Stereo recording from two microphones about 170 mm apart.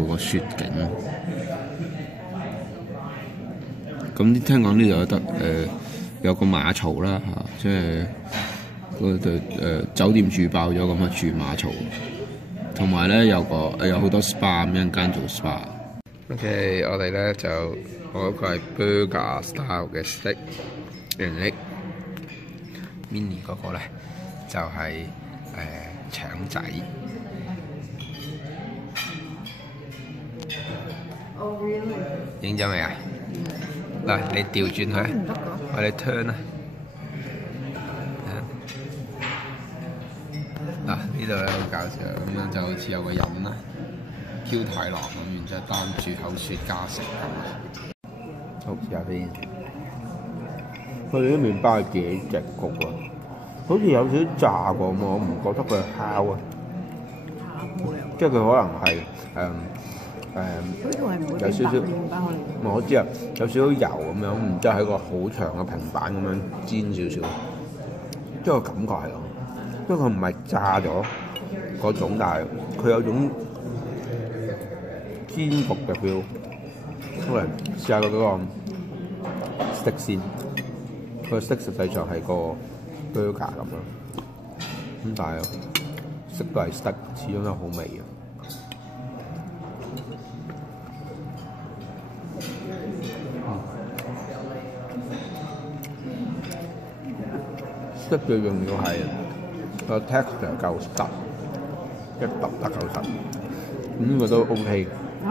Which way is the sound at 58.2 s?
5° right (ahead or behind).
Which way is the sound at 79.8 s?
10° right (ahead or behind).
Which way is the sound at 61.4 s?
5° right (ahead or behind).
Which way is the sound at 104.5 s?
5° right (ahead or behind).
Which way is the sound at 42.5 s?
30° right (ahead or behind).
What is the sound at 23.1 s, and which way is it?
Speech, centre (ahead or behind).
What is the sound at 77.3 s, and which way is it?
Speech, 5° right (ahead or behind).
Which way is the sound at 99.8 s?
5° right (ahead or behind).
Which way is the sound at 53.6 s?
5° right (ahead or behind).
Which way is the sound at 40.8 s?
10° right (ahead or behind).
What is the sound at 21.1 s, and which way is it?
Speech, 5° right (ahead or behind).